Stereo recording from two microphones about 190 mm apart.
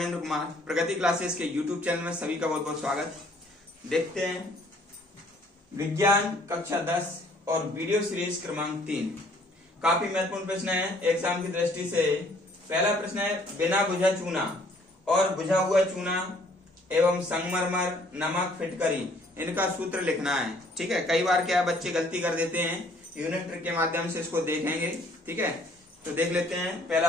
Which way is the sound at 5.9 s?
15° right (ahead or behind).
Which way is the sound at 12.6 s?
10° right (ahead or behind).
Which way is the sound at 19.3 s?
10° right (ahead or behind).